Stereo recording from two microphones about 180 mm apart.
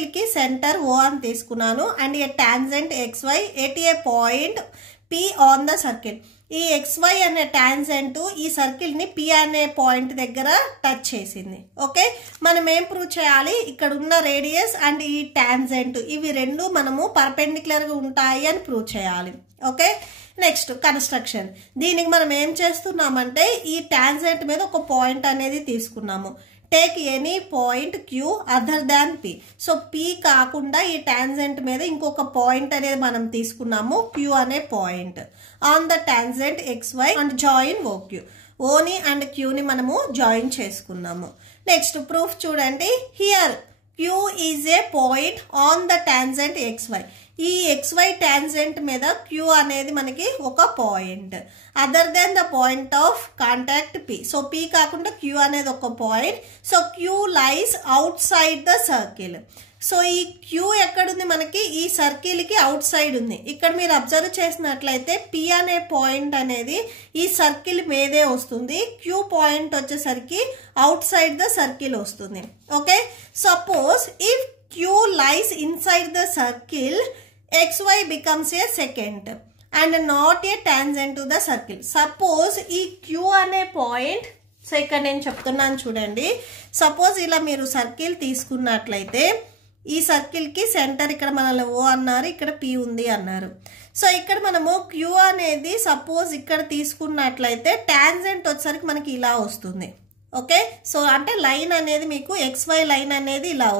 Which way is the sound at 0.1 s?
30° right (ahead or behind).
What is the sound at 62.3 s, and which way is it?
A woman's voice, 35° right (ahead or behind).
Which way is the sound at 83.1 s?
15° right (ahead or behind).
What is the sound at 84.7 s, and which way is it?
A woman's voice, centre (ahead or behind).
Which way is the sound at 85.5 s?
35° right (ahead or behind).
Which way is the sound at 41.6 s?
35° right (ahead or behind).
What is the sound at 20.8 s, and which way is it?
A woman's voice, 35° right (ahead or behind).